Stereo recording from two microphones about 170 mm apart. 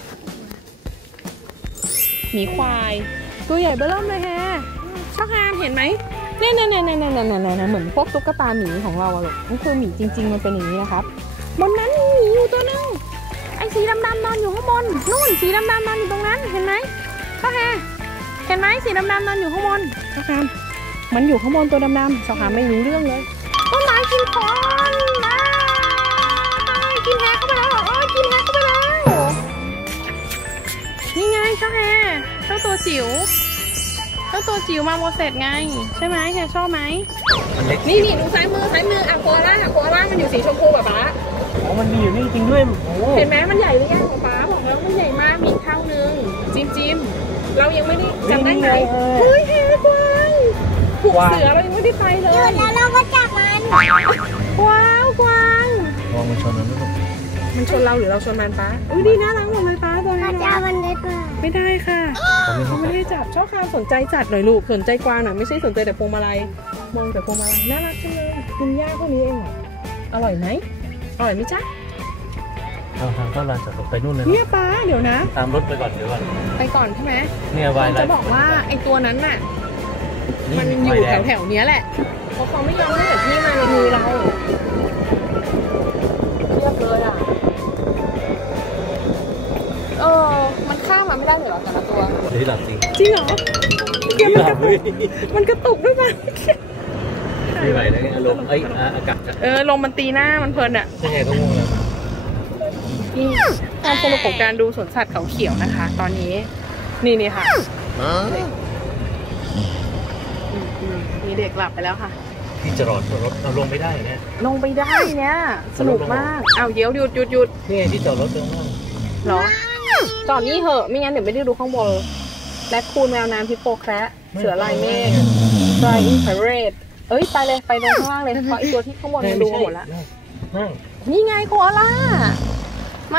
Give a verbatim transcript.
หมีควายตัวใหญ่เบ้อเริ่มเลยแฮะช่างงามเห็นไหมเนี่ยเนี่ยเนี่ยเนี่ยเนี่ยเนี่ยเหมือนพวกตุ๊กตาหมีของเราอะลูกนี่คือหมีจริงๆมันเป็นอย่างนี้นะครับบนนั้นมีหมีอยู่ตัวนึงไอ้สีดำๆนอนอยู่ข้างบนนู่นสีดำๆนอนอยู่ตรงนั้นเห็นไหมช่างงามเห็นไหมสีดำๆนอนอยู่ข้างบนช่างงามมันอยู่ข้างบนตัวดำๆช่างงามไม่รู้เรื่องเลยต้นไม้กินคนนะกินแฮเข้าไปแล้วเหรอกินแฮเข้าไปแล้วนี่ไงช่างแฮเจ้าตัวจิ๋วเจ้าตัวจิ๋วมาโมเสสไงใช่ไหมแฮชอบไหมนี่นี่ดูซ้ายมือซ้ายมืออ่ะโคอาล่าโคอาล่ามันอยู่สีชมพูแบบป๊าอ๋อมันมีอยู่นี่จริงด้วยเห็นไหมมันใหญ่หรือยังของป๊าบอกแล้วมันใหญ่มากมีเท่านึงจิ้มจิ้มเรายังไม่ได้จำได้ไงเฮ้ยแฮกวางผูกเสือเรายังไม่ได้ไปเลยแล้วเราก็จับมันว้าวกวางกวางมันชนเราหรือเปล่ามันชนเราหรือเราชนมันป้าอุ้ยดีน่ารักหมดเลยป้าตัวนี้จับมันได้ป่ะไม่ได้ค่ะเขาไม่ได้จับชอบความสนใจจัดหน่อยลูกสนใจกวางหน่อยไม่ใช่สนใจแต่พวงมาลัยมองแต่พวงมาลัยน่ารักจังเลยกินหญ้าพวกนี้เองเหรออร่อยไหมอร่อยไหมจ๊ะเราทางก็ลานจอดรถไปนู่นเลยเนี่ยป้าเดี๋ยวนะตามรถไปก่อนเดี๋ยวก่อนไปก่อนใช่ไหมเนี่ยวายจะบอกว่าไอตัวนั้นน่ะมันอยู่แถวแถวนี้แหละเพราะเขาไม่ยอมให้แบบที่มาในมือเราเทียบเลยอ่ะเออมันข้ามมาไม่ได้เหรอแต่ละตัวนี่หลับจริงจริงเหรอเกียร์มันกระตุกมันกระตุกด้วยมั้ยไม่ไหวแล้วอารมณ์ไอ้อากาศเออลมมันตีหน้ามันเพลินอ่ะยังไงก็งงเลยนี่ความสนุกของการดูสวนสัตว์เขาเขียวนะคะตอนนี้นี่นี่ค่ะมีเด็กหลับไปแล้วค่ะที่จะรอดรถเราลงไม่ได้เนี่ยลงไปได้เนี่ยสนุกมากเอาเดี๋ยวหยุดหยุดหยุดนี่ที่จอดรถตรงนั้นเหรอจอดนี่เหอะไม่งั้นเดี๋ยวไม่ได้ดูข้างบนแรคคูนแมวน้ำฮิปโปแคระเสือลายเมฆไฟอินฟราเรดเอ้ยไปเลยไปตรงข้างล่างเลยเพราะไอตัวที่ข้างบนมันดูหมดแล้วนี่ไงโคอาล่ามา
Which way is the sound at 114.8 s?
Centre (ahead or behind).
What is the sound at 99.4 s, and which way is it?
Speech, 5° right (ahead or behind).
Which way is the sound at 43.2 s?
70° left (ahead or behind).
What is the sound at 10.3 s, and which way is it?
Speech, 40° right (ahead or behind).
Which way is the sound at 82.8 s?
Centre (ahead or behind).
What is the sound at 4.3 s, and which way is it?
Speech, 5° right (ahead or behind).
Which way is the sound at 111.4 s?
10° right (ahead or behind).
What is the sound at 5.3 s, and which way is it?
Speech, 50° right (ahead or behind).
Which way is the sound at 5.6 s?
65° right (ahead or behind).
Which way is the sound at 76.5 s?
70° left (ahead or behind).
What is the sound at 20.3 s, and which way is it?
Speech, 50° right (ahead or behind).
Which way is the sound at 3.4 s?
30° right (ahead or behind).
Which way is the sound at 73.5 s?
20° left (ahead or behind).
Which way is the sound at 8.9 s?
40° right (ahead or behind).